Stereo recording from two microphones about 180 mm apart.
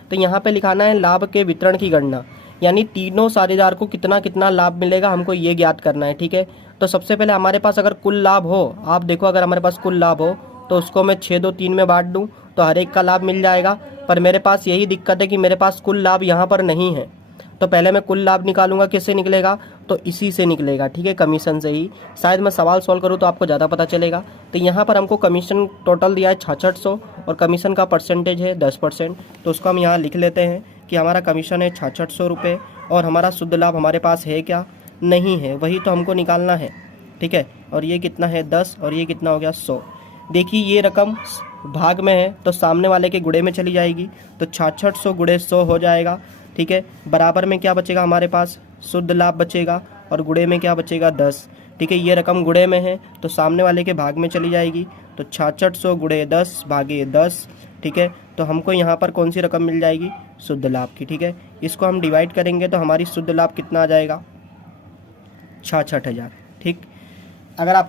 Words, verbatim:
तो यहाँ पे लिखाना है लाभ के वितरण की गणना, यानी तीनों साझेदार को कितना कितना लाभ मिलेगा हमको ये ज्ञात करना है। ठीक है, तो सबसे पहले हमारे पास अगर कुल लाभ हो, आप देखो अगर हमारे पास कुल लाभ हो तो उसको मैं छः दो तीन में बांट दूँ तो हर एक का लाभ मिल जाएगा। पर मेरे पास यही दिक्कत है कि मेरे पास कुल लाभ यहाँ पर नहीं है, तो पहले मैं कुल लाभ निकालूंगा, किससे निकलेगा, तो इसी से निकलेगा। ठीक है, कमीशन से ही। शायद मैं सवाल सॉल्व करूँ तो आपको ज़्यादा पता चलेगा। तो यहाँ पर हमको कमीशन टोटल दिया है छाछठ सौ और कमीशन का परसेंटेज है दस परसेंट, तो उसको हम यहाँ लिख लेते हैं कि हमारा कमीशन है छाछठ सौ रुपये और हमारा शुद्ध लाभ हमारे पास है क्या, नहीं है, वही तो हमको निकालना है। ठीक है, और ये कितना है दस और ये कितना हो गया सौ। देखिए ये रकम भाग में है तो सामने वाले के गुणे में चली जाएगी, तो छाछठ सौ गुणे सौ हो जाएगा। ठीक है, बराबर में क्या बचेगा हमारे पास, शुद्ध लाभ बचेगा और गुणे में क्या बचेगा दस। ठीक है, ये रकम गुणे में है तो सामने वाले के भाग में चली जाएगी, तो छाछठ सौ गुणे दस भागे दस। ठीक है, तो हमको यहाँ पर कौन सी रकम मिल जाएगी, शुद्ध लाभ की। ठीक है, इसको हम डिवाइड करेंगे तो हमारी शुद्ध लाभ कितना आ जाएगा, छाछठ हज़ार। ठीक, अगर आप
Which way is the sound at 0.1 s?
30° left (ahead or behind).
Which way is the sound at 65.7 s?
45° left (ahead or behind).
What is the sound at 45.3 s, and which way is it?
Speech, 45° left (ahead or behind).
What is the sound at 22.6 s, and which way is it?
Speech, 25° left (ahead or behind).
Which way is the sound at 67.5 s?
25° left (ahead or behind).